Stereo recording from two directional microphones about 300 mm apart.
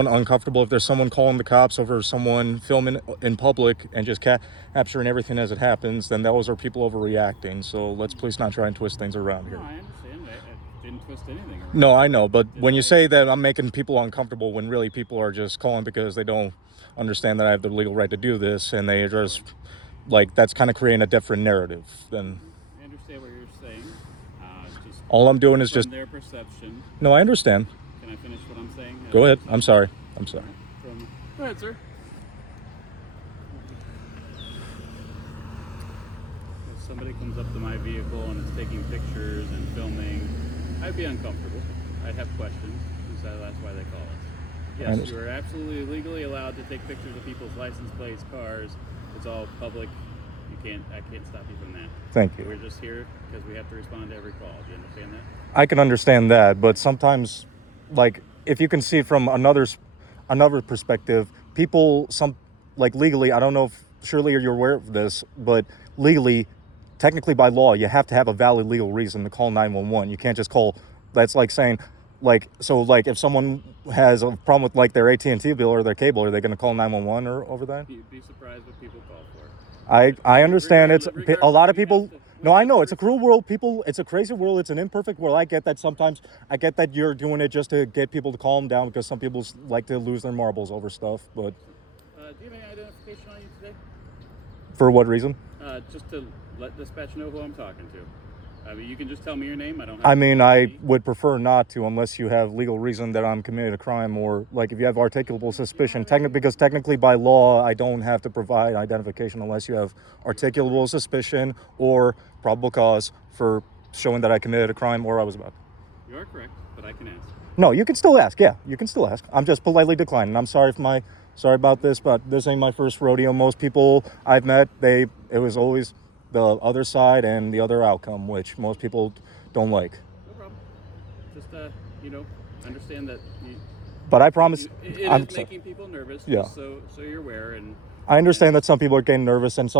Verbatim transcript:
uncomfortable if there's someone calling the cops over someone filming in public and just ca- capturing everything as it happens, then those are people overreacting. So let's please not try and twist things around here. No, I understand. I, I didn't twist anything around. No, I know. But when you say that I'm making people uncomfortable when really people are just calling because they don't understand that I have the legal right to do this, and they just, like, that's kind of creating a different narrative. Then I understand what you're saying. Uh, just all I'm doing is from just their perception. No, I understand. Can I finish what I'm saying? Go ahead. I'm sorry. I'm sorry. From, go ahead, sir. If somebody comes up to my vehicle and is taking pictures and filming, I'd be uncomfortable. I'd have questions. So that's why they call us. Yes, you are absolutely legally allowed to take pictures of people's license plates, cars. It's all public. You can't. I can't stop you from that. Thank you. We're just here because we have to respond to every call. Do you understand that? I can understand that, but sometimes, like, if you can see from another another perspective, people, some like legally, I don't know if surely you're aware of this, but legally, technically by law, you have to have a valid legal reason to call nine one one. You can't just call. That's like saying, like, so like if someone has a problem with like their A T and T bill or their cable, are they going to call nine one one or over that? You'd be surprised what people call for. I I understand it's a lot of people. No, I know it's a cruel world. People, it's a crazy world. It's an imperfect world. I get that sometimes. I get that you're doing it just to get people to calm down because some people like to lose their marbles over stuff. But uh, do you have any identification on you today? For what reason? Uh, just to let dispatch know who I'm talking to. I mean, you can just tell me your name. I don't have I mean, to I would prefer not to unless you have legal reason that I'm committed a crime, or like if you have articulable suspicion. Technically, because technically by law, I don't have to provide identification unless you have articulable suspicion or probable cause for showing that I committed a crime or I was about. You are correct, but I can ask. No, you can still ask. Yeah, you can still ask. I'm just politely declining. I'm sorry if my sorry about this, but this ain't my first rodeo. Most people I've met, they it was always the other side and the other outcome, which most people don't like. No problem. Just, uh, you know, understand that. You, but I promise. You, it I'm is sorry. making people nervous. Yeah. So, so you're aware, and I understand that some people are getting nervous and some.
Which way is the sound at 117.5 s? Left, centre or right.
Centre.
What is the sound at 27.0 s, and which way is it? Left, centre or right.
Speech, centre.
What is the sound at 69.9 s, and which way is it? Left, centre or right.
Speech, centre.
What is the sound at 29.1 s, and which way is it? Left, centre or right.
Speech, centre.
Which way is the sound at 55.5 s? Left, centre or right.
Centre.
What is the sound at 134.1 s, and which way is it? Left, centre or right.
Speech, centre.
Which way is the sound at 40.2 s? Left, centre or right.
Right.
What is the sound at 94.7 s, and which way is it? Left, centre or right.
Speech, centre.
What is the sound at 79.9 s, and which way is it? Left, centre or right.
Speech, centre.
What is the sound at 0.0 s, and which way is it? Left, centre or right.
Speech, centre.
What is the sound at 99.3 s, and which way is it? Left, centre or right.
Speech, centre.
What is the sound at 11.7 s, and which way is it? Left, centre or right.
Speech, centre.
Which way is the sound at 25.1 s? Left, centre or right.
Centre.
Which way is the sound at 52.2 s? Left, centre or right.
Centre.